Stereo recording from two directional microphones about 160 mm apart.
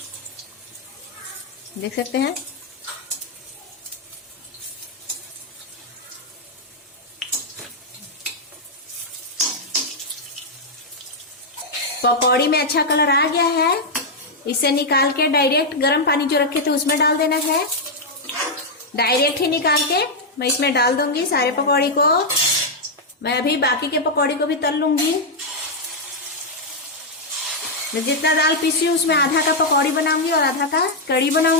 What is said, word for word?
देख सकते हैं। पकौड़ी में अच्छा कलर आ गया है। इसे निकाल के डायरेक्ट गर्म पानी जो रखे थे उसमें डाल देना है। डायरेक्ट ही निकाल के मैं इसमें डाल दूंगी सारे पकौड़ी को। मैं अभी बाकी के पकौड़ी को भी तल लूंगी। मैं जितना दाल पीसी हूँ उसमें आधा का पकौड़ी बनाऊंगी और आधा का कड़ी बनाऊंगी।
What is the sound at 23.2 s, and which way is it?
Speech, 90° left.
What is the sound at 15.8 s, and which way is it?
Speech, 90° left.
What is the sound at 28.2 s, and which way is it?
Speech, 90° left.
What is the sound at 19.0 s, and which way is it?
Speech, 80° left.